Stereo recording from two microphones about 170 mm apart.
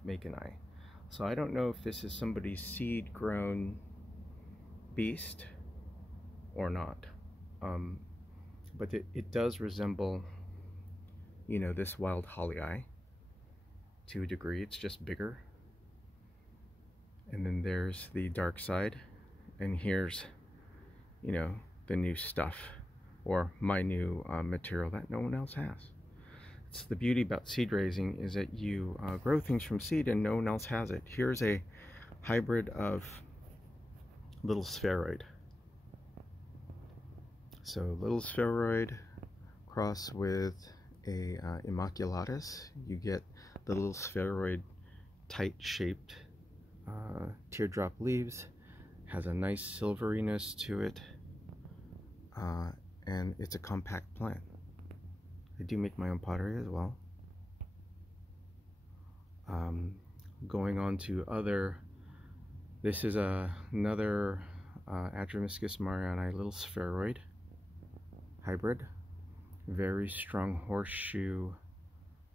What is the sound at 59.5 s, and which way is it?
Speech, centre (ahead or behind).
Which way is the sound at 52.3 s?
20° left (ahead or behind).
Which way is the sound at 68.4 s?
15° right (ahead or behind).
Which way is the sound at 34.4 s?
Centre (ahead or behind).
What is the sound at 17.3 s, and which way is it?
Speech, centre (ahead or behind).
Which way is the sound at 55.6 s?
Centre (ahead or behind).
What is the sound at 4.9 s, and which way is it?
Speech, 10° left (ahead or behind).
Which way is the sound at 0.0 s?
Centre (ahead or behind).